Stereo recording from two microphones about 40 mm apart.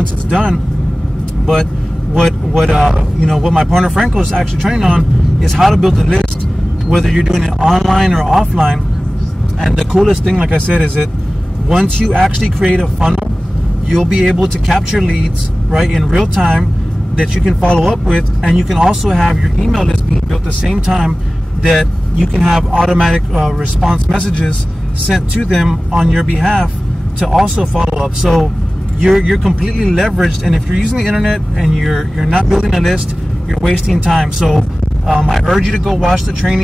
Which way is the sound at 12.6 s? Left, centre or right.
Centre.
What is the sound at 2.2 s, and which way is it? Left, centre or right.
Speech, centre.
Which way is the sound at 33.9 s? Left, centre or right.
Centre.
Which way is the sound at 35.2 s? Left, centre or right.
Centre.